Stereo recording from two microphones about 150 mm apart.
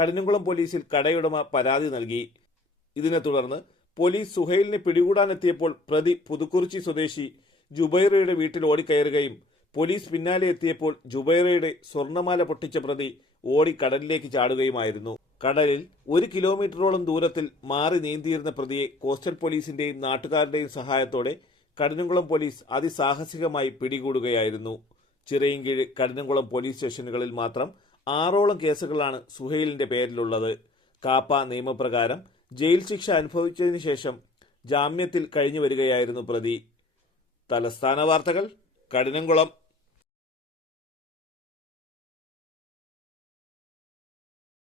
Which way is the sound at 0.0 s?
30° left (ahead or behind).